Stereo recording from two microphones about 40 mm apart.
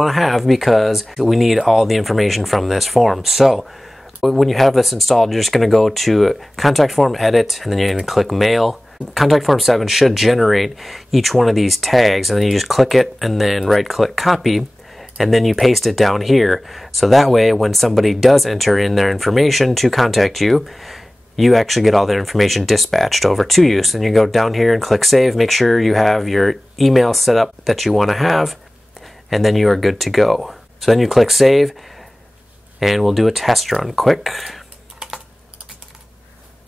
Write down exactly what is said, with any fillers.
want to have because we need all the information from this form. So when you have this installed, you're just going to go to contact form, edit, and then you're going to click mail. Contact form seven should generate each one of these tags, and then you just click it and then right click copy, and then you paste it down here. So that way when somebody does enter in their information to contact you, you actually get all their information dispatched over to you. So then you go down here and click save, make sure you have your email set up that you want to have, and then you are good to go. So then you click save, and we'll do a test run quick.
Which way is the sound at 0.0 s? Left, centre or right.
Centre.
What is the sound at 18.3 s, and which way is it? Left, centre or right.
Speech, centre.